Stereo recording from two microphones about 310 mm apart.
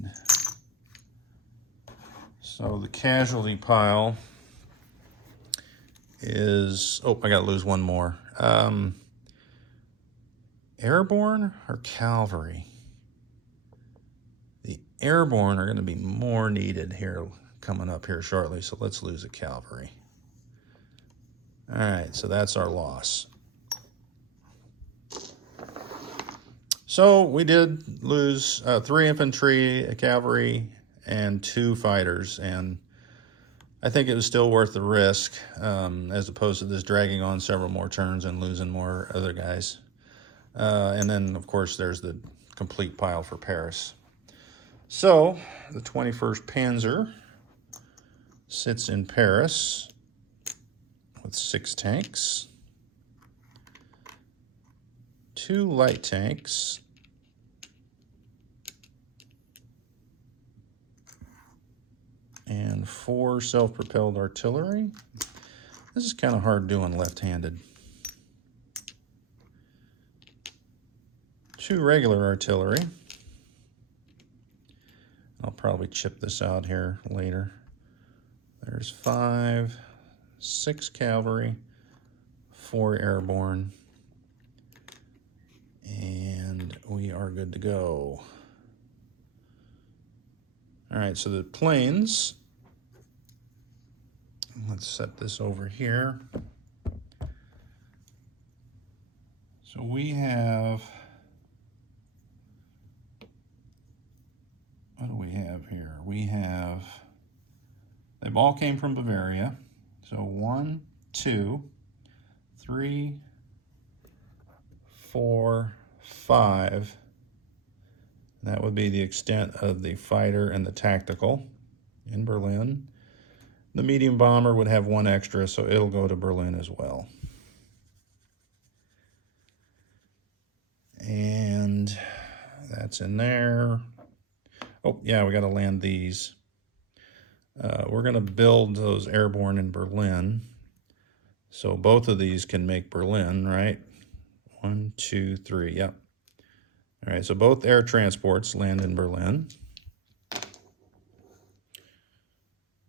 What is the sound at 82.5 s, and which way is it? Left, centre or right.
Speech, centre.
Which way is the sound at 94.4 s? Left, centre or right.
Centre.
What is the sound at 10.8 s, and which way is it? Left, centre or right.
Speech, centre.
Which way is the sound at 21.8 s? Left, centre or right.
Centre.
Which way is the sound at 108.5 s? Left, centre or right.
Centre.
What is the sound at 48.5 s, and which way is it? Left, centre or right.
Speech, centre.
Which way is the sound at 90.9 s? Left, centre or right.
Centre.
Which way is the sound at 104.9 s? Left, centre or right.
Centre.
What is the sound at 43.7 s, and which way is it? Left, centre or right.
Speech, centre.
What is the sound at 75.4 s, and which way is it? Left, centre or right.
Speech, centre.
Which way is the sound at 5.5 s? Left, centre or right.
Centre.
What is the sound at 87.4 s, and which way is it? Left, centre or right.
Speech, centre.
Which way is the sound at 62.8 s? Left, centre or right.
Centre.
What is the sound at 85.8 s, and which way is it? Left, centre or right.
Mantra, centre.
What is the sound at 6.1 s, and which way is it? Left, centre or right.
Speech, centre.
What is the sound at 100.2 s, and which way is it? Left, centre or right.
Speech, right.